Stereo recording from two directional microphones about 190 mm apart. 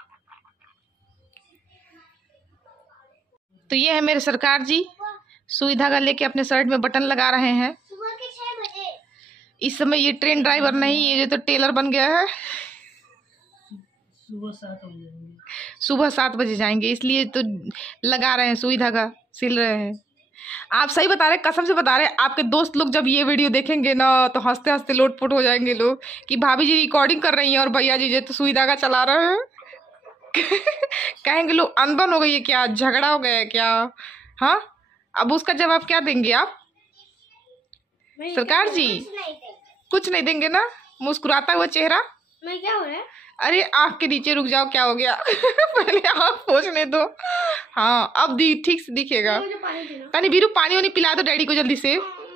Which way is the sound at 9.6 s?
5° left (ahead or behind).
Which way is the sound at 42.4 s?
60° left (ahead or behind).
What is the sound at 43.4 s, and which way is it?
A woman's voice, 10° left (ahead or behind).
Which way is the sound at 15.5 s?
5° left (ahead or behind).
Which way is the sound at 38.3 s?
10° left (ahead or behind).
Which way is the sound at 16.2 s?
5° left (ahead or behind).